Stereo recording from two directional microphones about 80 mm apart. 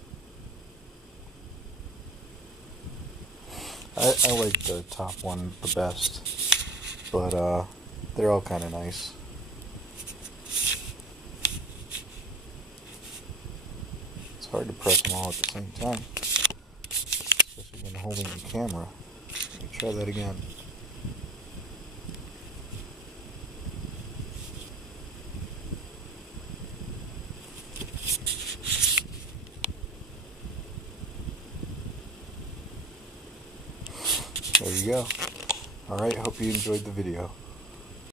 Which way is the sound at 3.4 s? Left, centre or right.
Centre.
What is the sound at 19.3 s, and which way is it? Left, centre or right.
Camera, centre.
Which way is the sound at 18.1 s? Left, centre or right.
Centre.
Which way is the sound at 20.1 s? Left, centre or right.
Centre.